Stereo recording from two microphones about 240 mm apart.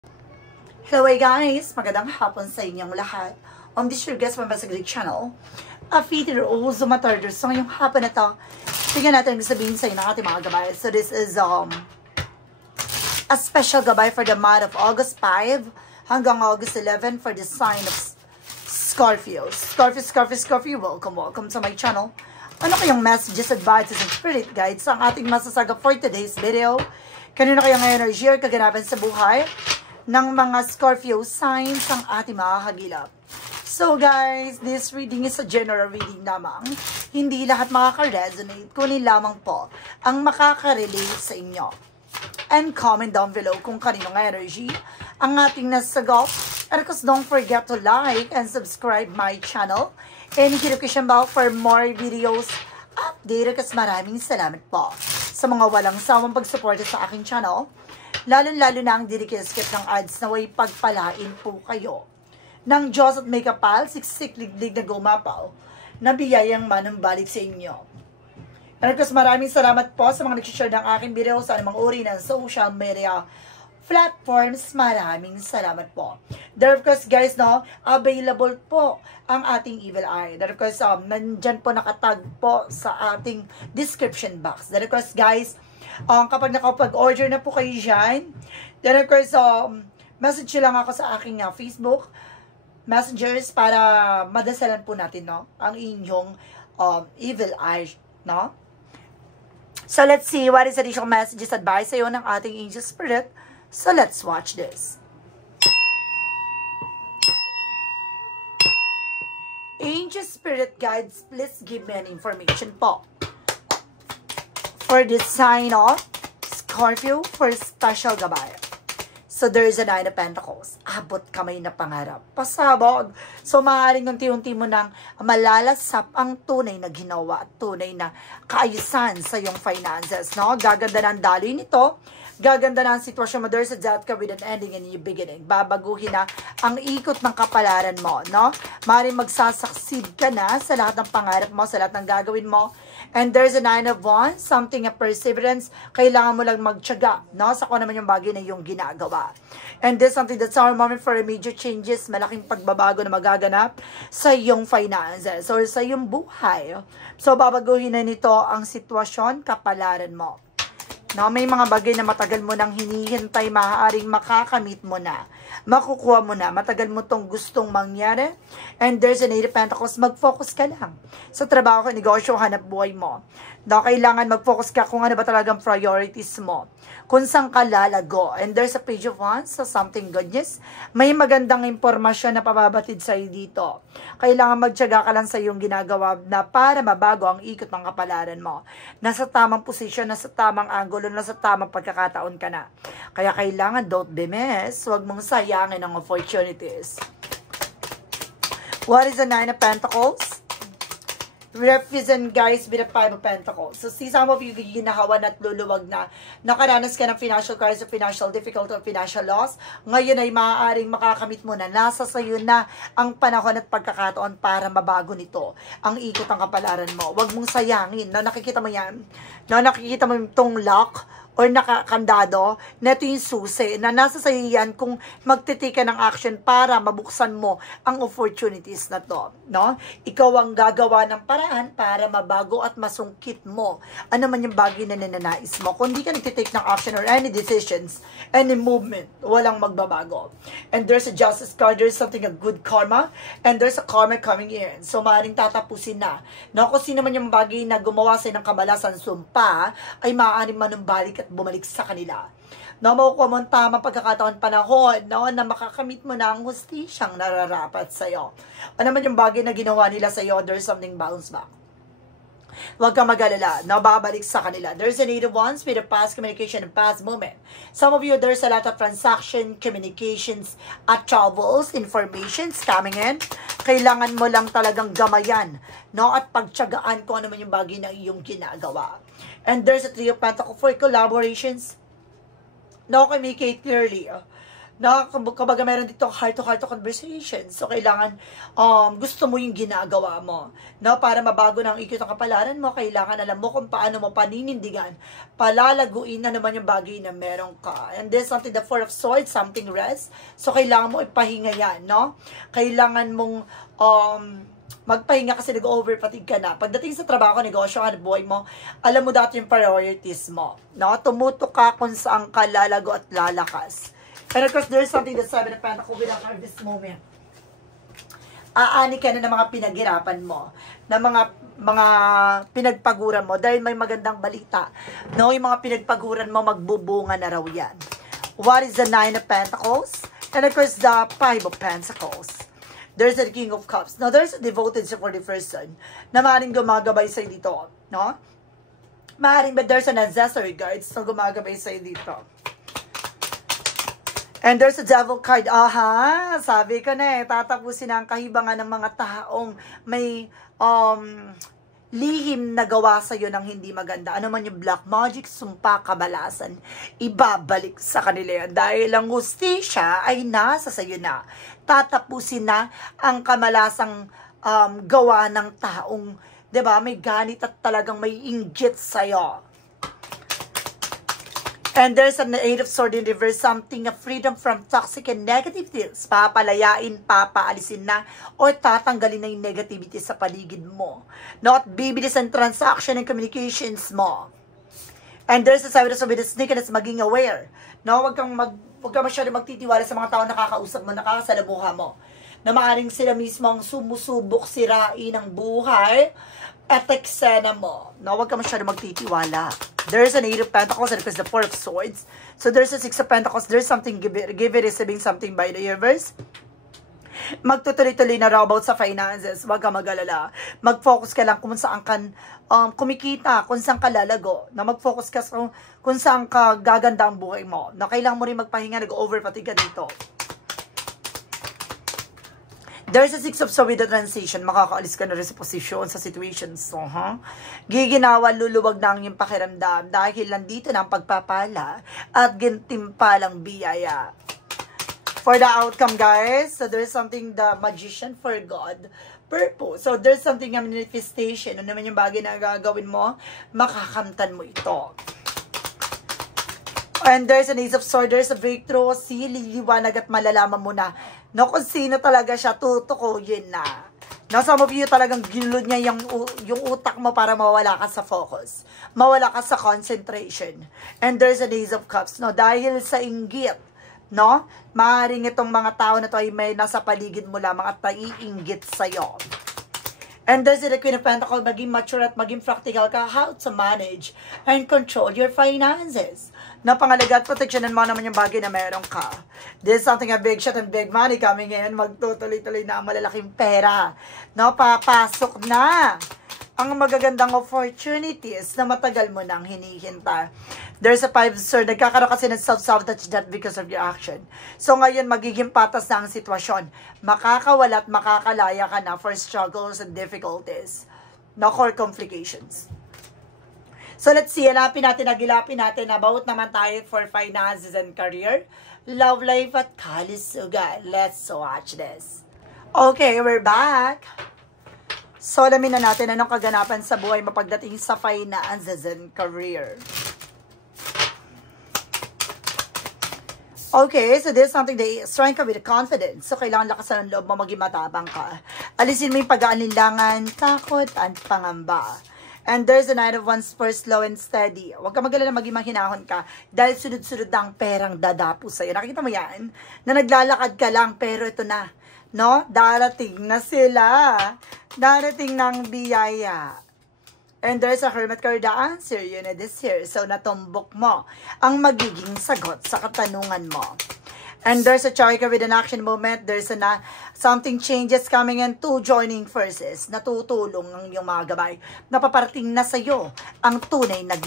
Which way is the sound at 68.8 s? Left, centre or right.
Left.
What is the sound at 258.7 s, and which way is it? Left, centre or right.
A woman's voice, left.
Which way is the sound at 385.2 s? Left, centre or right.
Centre.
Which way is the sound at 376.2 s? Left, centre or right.
Centre.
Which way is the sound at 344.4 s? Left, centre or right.
Centre.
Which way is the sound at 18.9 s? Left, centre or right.
Centre.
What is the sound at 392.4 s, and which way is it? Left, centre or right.
Speech, left.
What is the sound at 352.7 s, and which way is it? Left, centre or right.
Speech, centre.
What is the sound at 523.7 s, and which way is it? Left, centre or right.
Speech, centre.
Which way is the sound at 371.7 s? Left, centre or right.
Centre.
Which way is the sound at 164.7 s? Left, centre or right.
Centre.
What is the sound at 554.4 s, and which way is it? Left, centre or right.
A woman's voice, centre.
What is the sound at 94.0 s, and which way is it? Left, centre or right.
Speech, left.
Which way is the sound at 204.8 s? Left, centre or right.
Left.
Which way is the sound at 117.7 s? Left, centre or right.
Centre.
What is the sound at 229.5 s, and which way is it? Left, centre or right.
A woman's voice, left.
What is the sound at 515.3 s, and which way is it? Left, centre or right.
A woman's voice, centre.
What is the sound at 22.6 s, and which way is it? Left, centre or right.
A woman's voice, centre.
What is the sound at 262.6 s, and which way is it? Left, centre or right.
A woman's voice, centre.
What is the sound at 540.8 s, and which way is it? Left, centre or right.
A woman's voice, centre.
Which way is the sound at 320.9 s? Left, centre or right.
Centre.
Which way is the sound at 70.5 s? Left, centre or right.
Left.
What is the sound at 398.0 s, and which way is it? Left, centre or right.
Speech, centre.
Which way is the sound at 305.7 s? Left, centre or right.
Left.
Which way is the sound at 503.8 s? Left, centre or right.
Centre.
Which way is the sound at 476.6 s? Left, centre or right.
Centre.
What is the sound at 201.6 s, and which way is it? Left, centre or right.
Speech, centre.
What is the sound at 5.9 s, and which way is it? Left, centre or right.
A woman's voice, centre.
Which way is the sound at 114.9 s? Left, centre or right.
Centre.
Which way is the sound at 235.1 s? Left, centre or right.
Centre.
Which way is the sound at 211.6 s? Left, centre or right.
Centre.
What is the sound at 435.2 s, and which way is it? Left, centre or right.
A woman's voice, centre.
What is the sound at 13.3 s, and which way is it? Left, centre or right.
A woman's voice, centre.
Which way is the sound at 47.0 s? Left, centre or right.
Centre.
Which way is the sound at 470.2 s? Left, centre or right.
Centre.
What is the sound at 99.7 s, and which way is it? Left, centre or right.
A woman's voice, centre.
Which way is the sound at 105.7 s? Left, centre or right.
Left.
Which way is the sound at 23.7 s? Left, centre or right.
Centre.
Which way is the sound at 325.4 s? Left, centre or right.
Centre.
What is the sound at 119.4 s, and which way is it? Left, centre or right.
A woman's voice, centre.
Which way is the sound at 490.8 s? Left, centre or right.
Centre.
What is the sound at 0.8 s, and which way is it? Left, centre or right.
A woman's voice, centre.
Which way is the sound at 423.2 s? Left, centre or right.
Centre.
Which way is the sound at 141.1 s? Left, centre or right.
Centre.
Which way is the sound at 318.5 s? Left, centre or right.
Centre.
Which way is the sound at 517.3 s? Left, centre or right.
Centre.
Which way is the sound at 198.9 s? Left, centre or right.
Centre.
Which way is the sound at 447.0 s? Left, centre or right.
Centre.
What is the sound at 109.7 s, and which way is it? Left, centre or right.
A woman's voice, centre.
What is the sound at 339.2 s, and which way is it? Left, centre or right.
Speech, centre.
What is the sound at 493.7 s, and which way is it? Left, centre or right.
A woman's voice, centre.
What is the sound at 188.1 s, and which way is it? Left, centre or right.
A woman's voice, centre.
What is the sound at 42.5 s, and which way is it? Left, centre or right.
A woman's voice, centre.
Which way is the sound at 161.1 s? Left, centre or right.
Centre.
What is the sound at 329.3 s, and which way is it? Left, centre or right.
Speech, centre.